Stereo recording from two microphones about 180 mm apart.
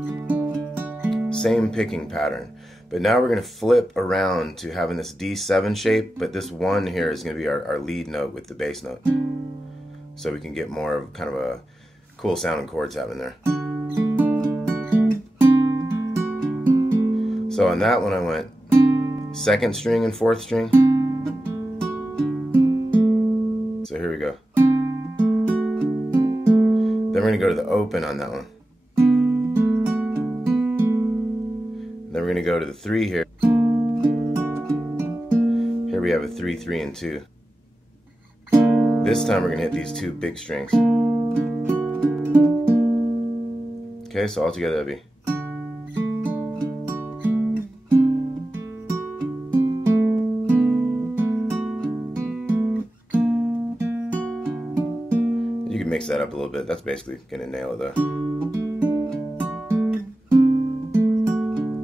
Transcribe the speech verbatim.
Same picking pattern. But now we're going to flip around to having this D seven shape, but this one here is going to be our, our lead note with the bass note. So we can get more of kind of a cool sounding chords having there. So on that one I went second string and fourth string. So here we go. Then we're going to go to the open on that one. Then we're going to go to the three here. Here we have a three, three, and two. This time we're going to hit these two big strings. Okay, so all together that'll be. You can mix that up a little bit. That's basically going to nail it though.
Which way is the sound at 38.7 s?
5° right (ahead or behind).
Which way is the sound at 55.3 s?
5° left (ahead or behind).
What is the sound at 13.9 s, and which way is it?
Music, 10° right (ahead or behind).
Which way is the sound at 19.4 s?
Centre (ahead or behind).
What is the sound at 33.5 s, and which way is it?
Music, 15° right (ahead or behind).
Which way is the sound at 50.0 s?
10° right (ahead or behind).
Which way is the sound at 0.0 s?
10° right (ahead or behind).